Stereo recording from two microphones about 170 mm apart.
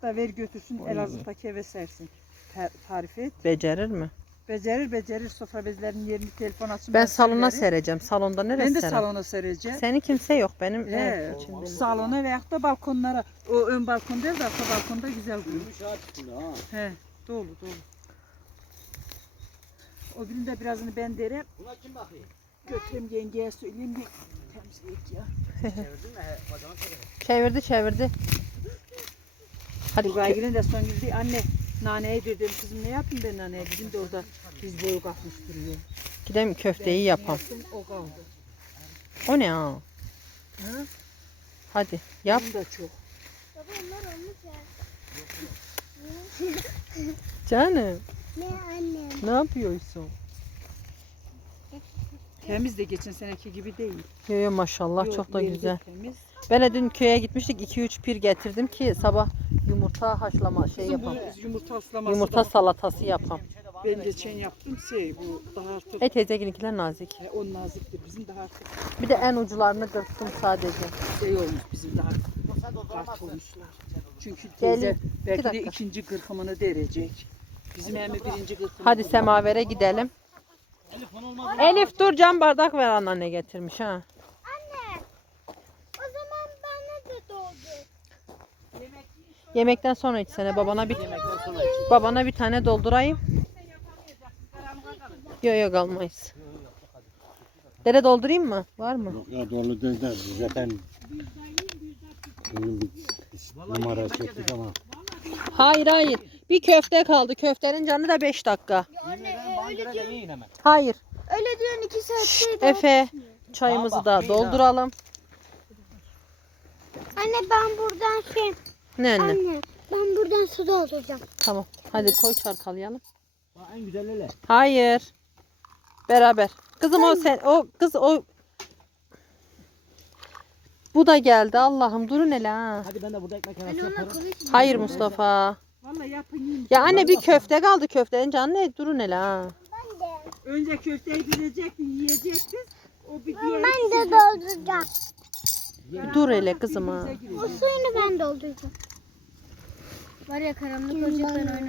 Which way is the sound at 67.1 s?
35° right (ahead or behind).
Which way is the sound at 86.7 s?
35° right (ahead or behind).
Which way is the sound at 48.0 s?
35° left (ahead or behind).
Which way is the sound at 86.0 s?
25° right (ahead or behind).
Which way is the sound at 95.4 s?
5° right (ahead or behind).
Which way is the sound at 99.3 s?
40° right (ahead or behind).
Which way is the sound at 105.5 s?
30° right (ahead or behind).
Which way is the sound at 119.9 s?
20° right (ahead or behind).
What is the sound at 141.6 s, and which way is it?
A child's voice, 15° right (ahead or behind).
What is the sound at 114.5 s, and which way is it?
Speech, 5° right (ahead or behind).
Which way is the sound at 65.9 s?
10° left (ahead or behind).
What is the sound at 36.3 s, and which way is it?
Speech, 10° left (ahead or behind).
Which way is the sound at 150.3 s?
65° right (ahead or behind).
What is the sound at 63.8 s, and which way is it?
Speech, 45° right (ahead or behind).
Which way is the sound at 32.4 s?
5° right (ahead or behind).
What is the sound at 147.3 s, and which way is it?
A child's voice, 35° right (ahead or behind).